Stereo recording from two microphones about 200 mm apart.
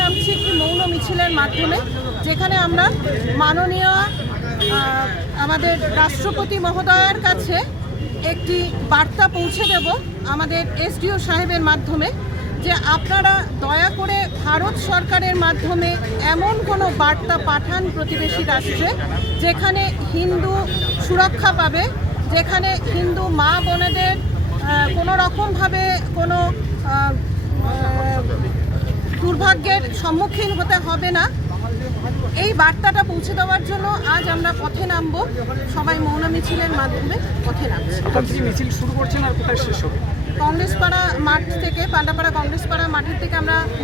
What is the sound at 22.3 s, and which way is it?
Speech, 20° right (ahead or behind).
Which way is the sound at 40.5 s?
20° right (ahead or behind).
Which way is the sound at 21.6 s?
20° right (ahead or behind).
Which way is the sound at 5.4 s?
20° right (ahead or behind).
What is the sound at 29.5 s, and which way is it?
Speech, 25° right (ahead or behind).